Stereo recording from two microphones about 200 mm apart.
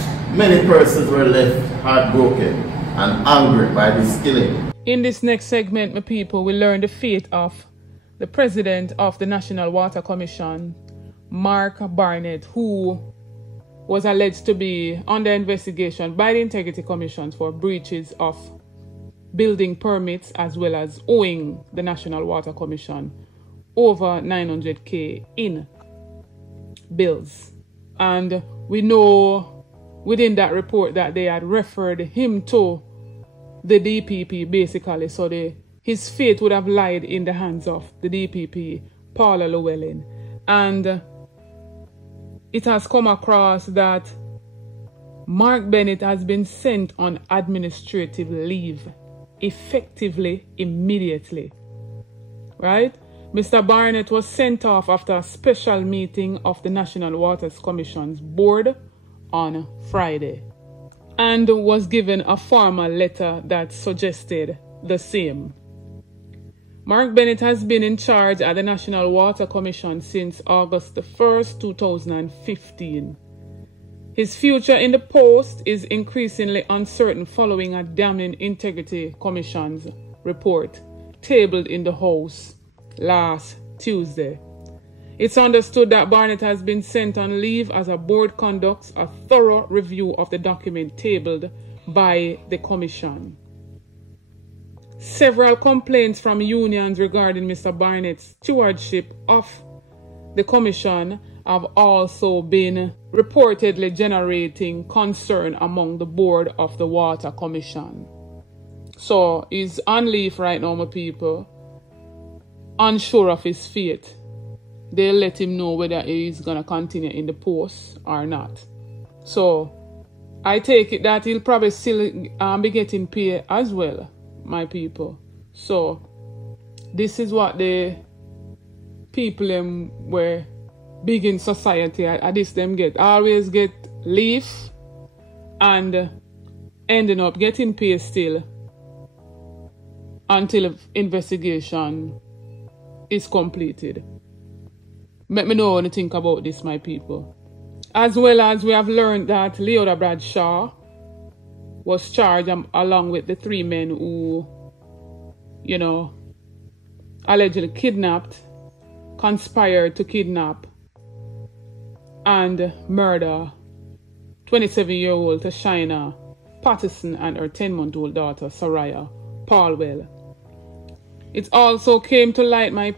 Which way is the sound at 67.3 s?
30° right (ahead or behind).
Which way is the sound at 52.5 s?
30° right (ahead or behind).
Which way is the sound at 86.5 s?
30° right (ahead or behind).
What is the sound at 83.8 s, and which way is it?
Speech, 35° right (ahead or behind).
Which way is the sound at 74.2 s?
30° right (ahead or behind).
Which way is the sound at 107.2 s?
Centre (ahead or behind).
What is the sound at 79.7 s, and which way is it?
Speech, 30° right (ahead or behind).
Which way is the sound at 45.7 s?
30° right (ahead or behind).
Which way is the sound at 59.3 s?
Centre (ahead or behind).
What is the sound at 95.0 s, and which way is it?
Speech, 30° right (ahead or behind).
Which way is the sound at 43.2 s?
30° right (ahead or behind).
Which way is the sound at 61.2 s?
30° right (ahead or behind).